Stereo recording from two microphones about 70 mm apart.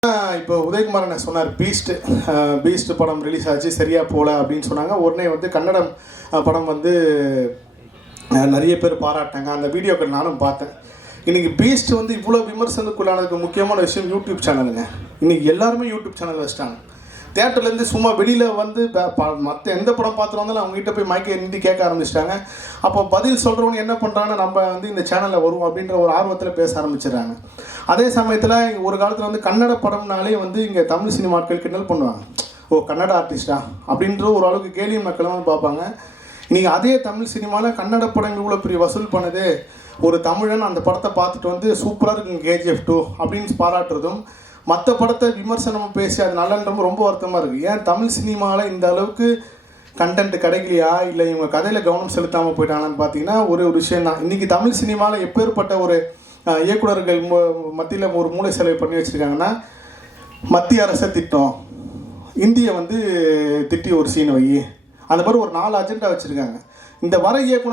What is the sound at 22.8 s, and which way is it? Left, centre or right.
A man's voice, right.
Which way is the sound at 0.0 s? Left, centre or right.
Right.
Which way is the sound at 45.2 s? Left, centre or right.
Right.